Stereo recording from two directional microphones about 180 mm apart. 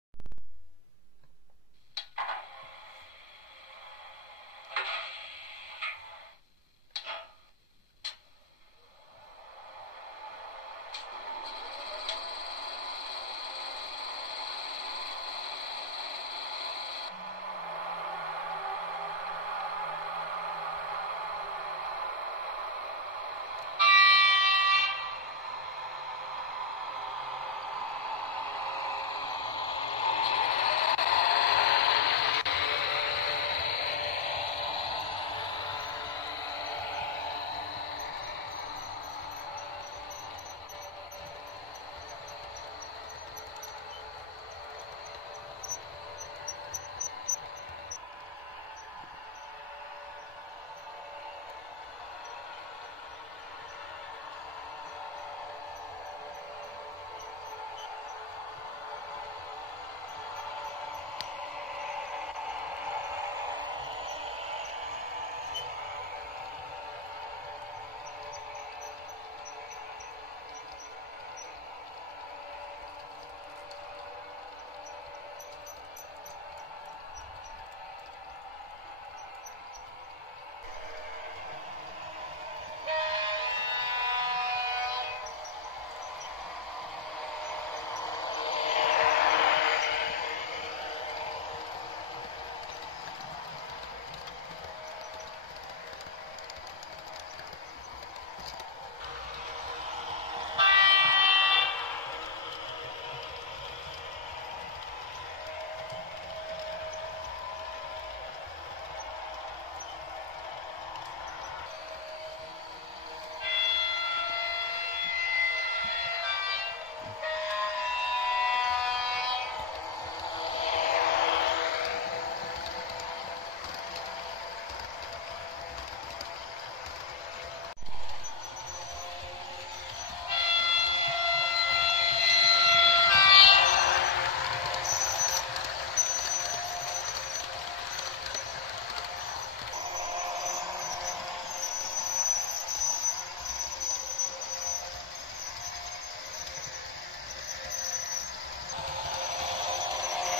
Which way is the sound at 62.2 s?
5° right (ahead or behind).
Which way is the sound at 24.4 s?
45° right (ahead or behind).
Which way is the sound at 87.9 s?
20° left (ahead or behind).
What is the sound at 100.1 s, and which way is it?
Vehicle, 25° right (ahead or behind).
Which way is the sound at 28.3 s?
10° left (ahead or behind).